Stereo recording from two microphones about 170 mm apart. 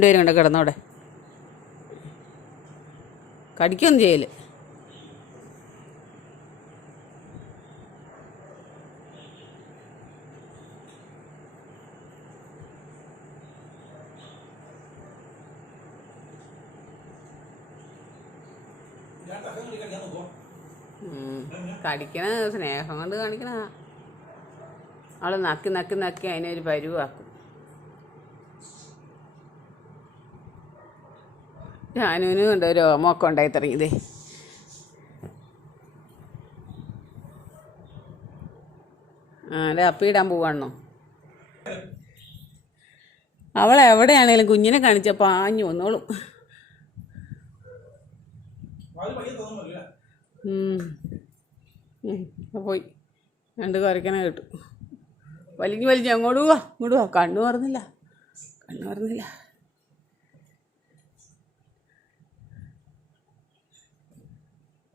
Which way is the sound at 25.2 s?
10° left (ahead or behind).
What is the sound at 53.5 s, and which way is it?
Speech, 40° left (ahead or behind).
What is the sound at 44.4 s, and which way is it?
Speech, 35° left (ahead or behind).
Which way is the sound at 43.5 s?
15° left (ahead or behind).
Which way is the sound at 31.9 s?
10° left (ahead or behind).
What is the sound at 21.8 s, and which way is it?
A woman's voice, 10° left (ahead or behind).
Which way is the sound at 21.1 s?
15° left (ahead or behind).